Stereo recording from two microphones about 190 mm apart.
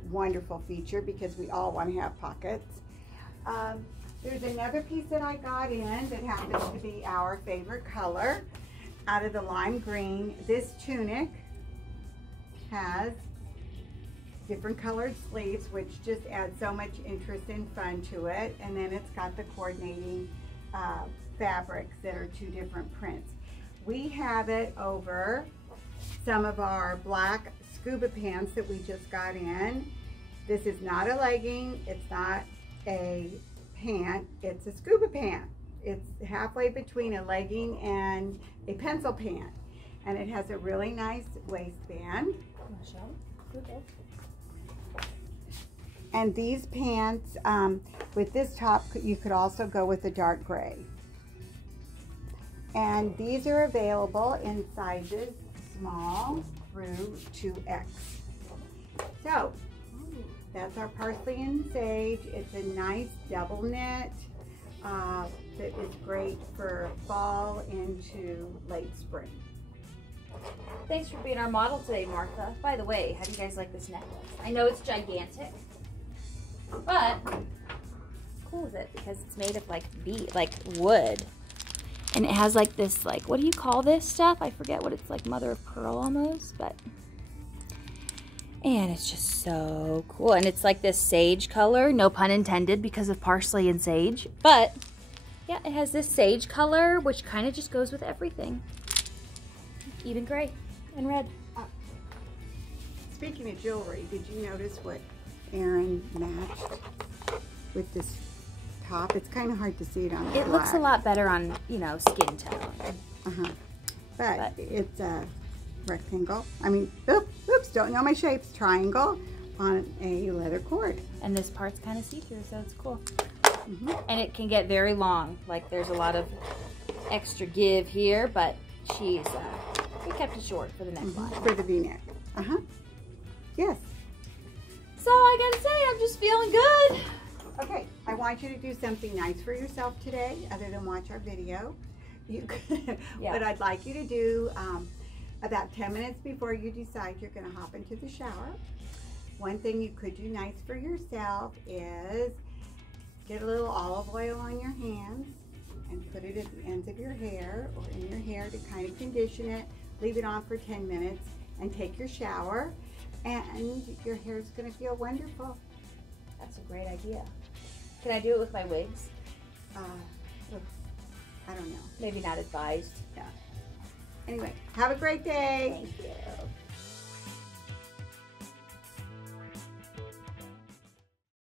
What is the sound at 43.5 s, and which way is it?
A woman's voice, centre (ahead or behind).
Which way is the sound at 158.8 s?
Centre (ahead or behind).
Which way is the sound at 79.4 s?
5° left (ahead or behind).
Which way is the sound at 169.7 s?
Centre (ahead or behind).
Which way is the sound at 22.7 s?
Centre (ahead or behind).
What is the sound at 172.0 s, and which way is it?
A woman's voice, 15° left (ahead or behind).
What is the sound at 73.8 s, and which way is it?
Speech, centre (ahead or behind).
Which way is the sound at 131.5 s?
15° right (ahead or behind).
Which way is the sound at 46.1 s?
15° right (ahead or behind).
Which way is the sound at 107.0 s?
Centre (ahead or behind).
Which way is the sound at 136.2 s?
20° left (ahead or behind).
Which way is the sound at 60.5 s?
Centre (ahead or behind).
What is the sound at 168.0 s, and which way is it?
A woman's voice, 15° left (ahead or behind).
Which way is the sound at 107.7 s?
20° right (ahead or behind).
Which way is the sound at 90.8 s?
Centre (ahead or behind).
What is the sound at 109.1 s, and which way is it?
A woman's voice, 15° right (ahead or behind).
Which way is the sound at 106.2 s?
Centre (ahead or behind).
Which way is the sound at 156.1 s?
Centre (ahead or behind).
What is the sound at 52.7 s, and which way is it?
A woman's voice, 15° right (ahead or behind).